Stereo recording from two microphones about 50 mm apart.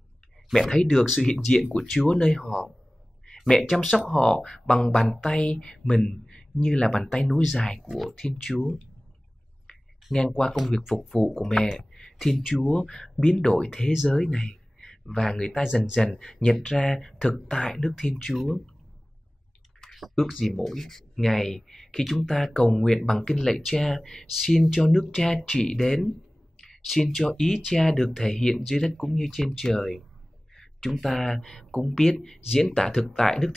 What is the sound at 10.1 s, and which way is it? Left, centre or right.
Speech, centre.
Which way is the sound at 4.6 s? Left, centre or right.
Centre.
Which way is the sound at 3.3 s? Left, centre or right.
Centre.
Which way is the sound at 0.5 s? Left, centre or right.
Centre.